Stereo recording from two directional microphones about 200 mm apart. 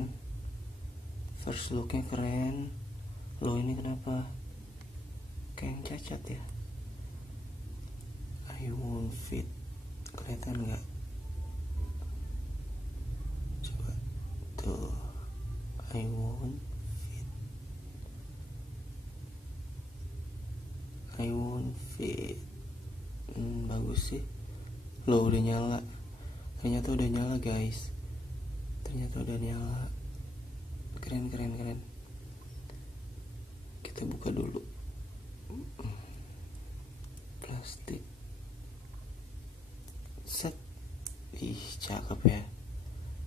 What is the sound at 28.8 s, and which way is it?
A man's voice, 20° left (ahead or behind).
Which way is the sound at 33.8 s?
25° left (ahead or behind).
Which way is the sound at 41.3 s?
20° left (ahead or behind).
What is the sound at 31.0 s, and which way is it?
A man's voice, 25° left (ahead or behind).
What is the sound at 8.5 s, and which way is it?
Speech, 15° left (ahead or behind).